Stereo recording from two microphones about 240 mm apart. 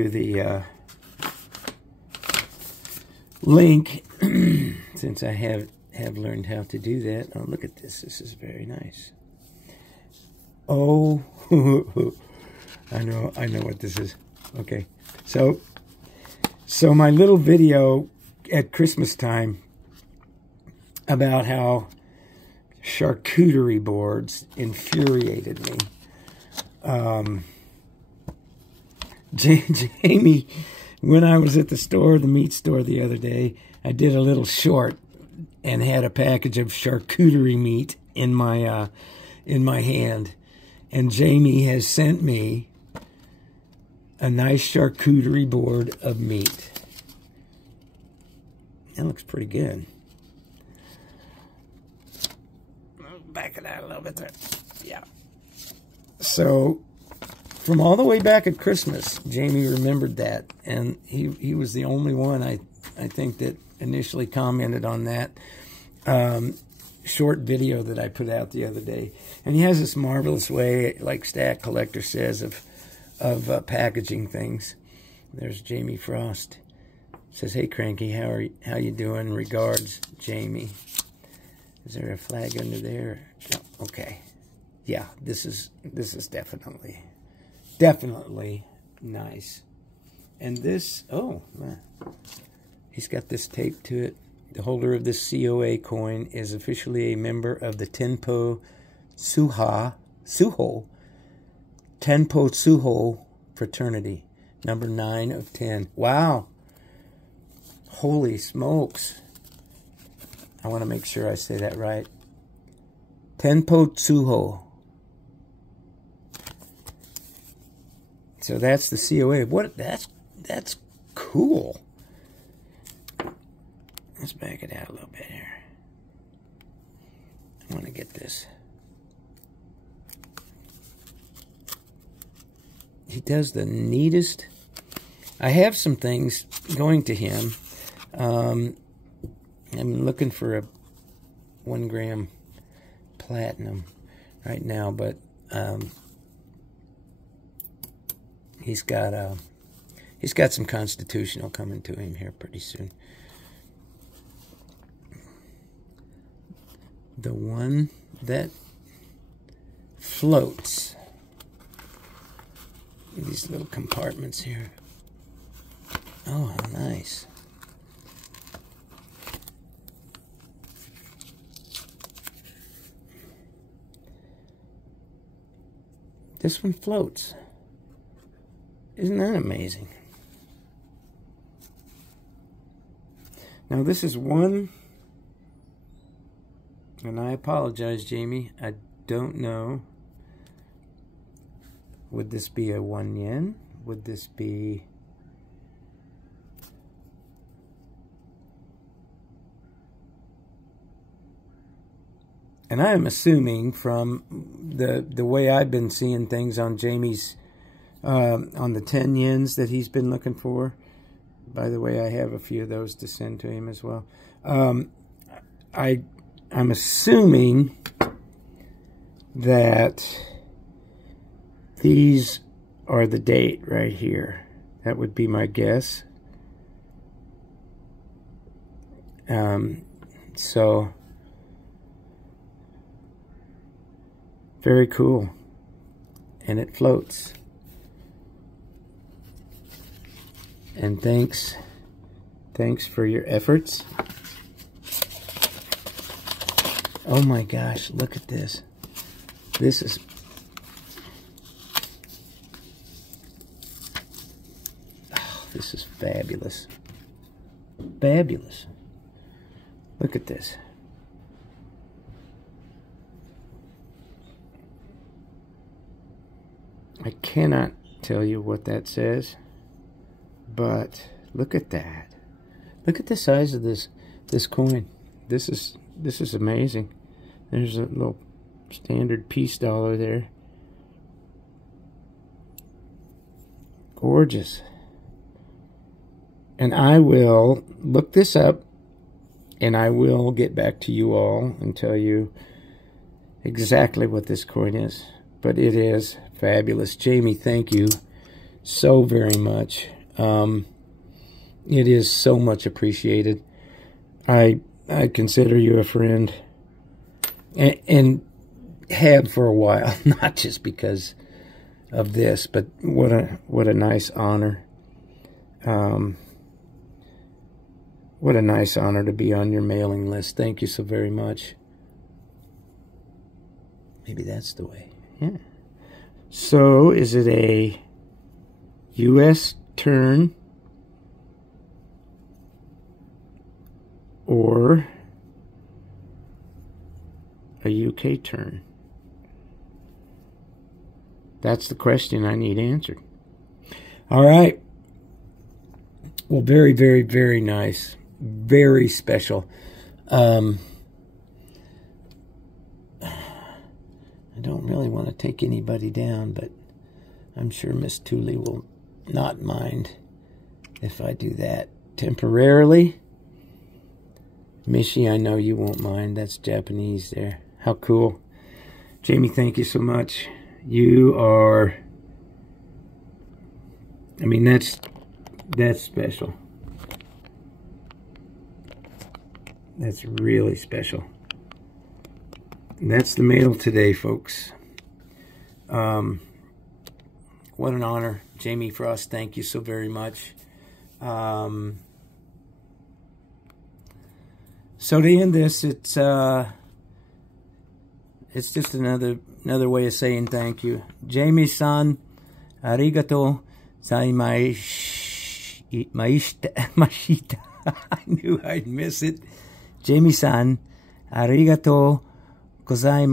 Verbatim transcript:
the uh, link since I have have learned how to do that. Oh, look at this. This is very nice. Oh, I know, I know what this is. Okay, so, so my little video at Christmas time about how charcuterie boards infuriated me. Um, Jamie, when I was at the store, the meat store the other day, I did a little short and had a package of charcuterie meat in my uh, in my hand. And Jamie has sent me a nice charcuterie board of meat. That looks pretty good. Back it out a little bit there. Yeah. So, from all the way back at Christmas, Jamie remembered that. And he, he was the only one, I, I think, that initially commented on that um, short video that I put out the other day. And he has this marvelous way, like Stack Collector says, of of uh, packaging things. There's Jamie Frost. Says, "Hey Cranky, how are you, how you doing? Regards, Jamie." Is there a flag under there? No. Okay. Yeah, this is this is definitely definitely nice. And this, oh, man. He's got this tape to it. The holder of this C O A coin is officially a member of the Tenpo Suha, Suho, Tenpo Suho fraternity. Number nine of ten. Wow. Holy smokes. I want to make sure I say that right. Tenpo Suho. So that's the C O A. What? That's, that's cool. Let's back it out a little bit here. I want to get this. He does the neatest. I have some things going to him. Um, I'm looking for a one gram platinum right now, but um, he's got a he's got some constitutional coming to him here pretty soon. The one that floats. These little compartments here. Oh, how nice. This one floats. Isn't that amazing? Now this is one, and I apologize, Jamie, I don't know. Would this be a one yen? Would this be... And I am assuming from the the way I've been seeing things on Jamie's, uh, on the ten yens that he's been looking for. By the way, I have a few of those to send to him as well. Um, I, I'm assuming that These are the date right here. That would be my guess. Um, so, very cool. And it floats. And thanks, thanks for your efforts. Oh my gosh, look at this. This is... Oh, this is fabulous. Fabulous. Look at this. I cannot tell you what that says, but look at that. Look at the size of this this coin. This is this is amazing. There's a little standard piece dollar there. Gorgeous. And I will look this up, and I will get back to you all and tell you exactly what this coin is. But it is fabulous. Jamie, thank you so very much. Um, it is so much appreciated. I I consider you a friend, and, and have for a while, not just because of this, but what a what a nice honor. Um, what a nice honor to be on your mailing list. Thank you so very much. Maybe that's the way. Yeah. So, is it a U S turn or a U K turn? That's the question I need answered. All right. Well, very, very, very nice. Very special. Um, I don't really want to take anybody down, but I'm sure Miss Thule will not mind if I do that temporarily. Mishi, I know you won't mind. That's Japanese there. How cool. Jamie, thank you so much. You are, I mean, that's, that's special. That's really special. And that's the mail today, folks. Um, what an honor. Jamie Frost, thank you so very much. Um, so to end this, it's uh, it's just another another way of saying thank you. Jamie-san, arigato zaimashita. I knew I'd miss it. Jamie-san, arigato gozaimasu.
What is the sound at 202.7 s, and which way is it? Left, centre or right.
Speech, centre.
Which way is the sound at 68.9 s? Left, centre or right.
Left.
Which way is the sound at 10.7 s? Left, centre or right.
Centre.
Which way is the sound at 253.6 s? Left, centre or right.
Centre.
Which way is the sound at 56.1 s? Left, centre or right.
Centre.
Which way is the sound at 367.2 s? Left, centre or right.
Centre.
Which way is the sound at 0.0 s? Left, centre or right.
Centre.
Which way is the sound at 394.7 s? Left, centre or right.
Centre.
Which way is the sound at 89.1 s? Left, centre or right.
Left.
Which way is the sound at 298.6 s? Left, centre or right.
Left.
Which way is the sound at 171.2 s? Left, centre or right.
Centre.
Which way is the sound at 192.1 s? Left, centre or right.
Centre.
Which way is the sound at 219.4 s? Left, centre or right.
Centre.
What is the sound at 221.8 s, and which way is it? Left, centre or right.
Speech, centre.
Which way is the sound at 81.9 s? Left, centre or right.
Centre.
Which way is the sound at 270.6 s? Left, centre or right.
Centre.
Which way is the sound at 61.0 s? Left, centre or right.
Left.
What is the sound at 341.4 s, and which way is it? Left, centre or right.
Speech, centre.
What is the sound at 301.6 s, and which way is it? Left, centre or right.
Speech, centre.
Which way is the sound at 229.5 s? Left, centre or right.
Centre.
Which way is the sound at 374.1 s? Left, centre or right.
Centre.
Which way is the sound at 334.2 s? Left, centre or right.
Left.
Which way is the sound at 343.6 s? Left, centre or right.
Left.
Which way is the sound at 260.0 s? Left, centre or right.
Centre.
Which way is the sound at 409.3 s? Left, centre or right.
Centre.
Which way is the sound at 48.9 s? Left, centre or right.
Left.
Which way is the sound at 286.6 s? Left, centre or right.
Centre.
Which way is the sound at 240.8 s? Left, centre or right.
Centre.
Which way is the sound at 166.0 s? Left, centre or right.
Centre.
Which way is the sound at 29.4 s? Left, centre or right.
Centre.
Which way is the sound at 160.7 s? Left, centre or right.
Centre.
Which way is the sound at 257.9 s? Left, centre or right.
Left.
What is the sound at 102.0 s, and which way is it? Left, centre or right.
Speech, centre.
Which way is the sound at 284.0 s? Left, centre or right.
Left.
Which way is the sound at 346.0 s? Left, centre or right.
Left.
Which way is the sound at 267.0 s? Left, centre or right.
Centre.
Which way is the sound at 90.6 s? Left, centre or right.
Left.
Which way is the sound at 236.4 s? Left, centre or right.
Centre.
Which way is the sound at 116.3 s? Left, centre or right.
Centre.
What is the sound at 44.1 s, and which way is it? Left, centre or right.
Speech, left.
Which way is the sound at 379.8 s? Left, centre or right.
Centre.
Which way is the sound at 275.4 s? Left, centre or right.
Centre.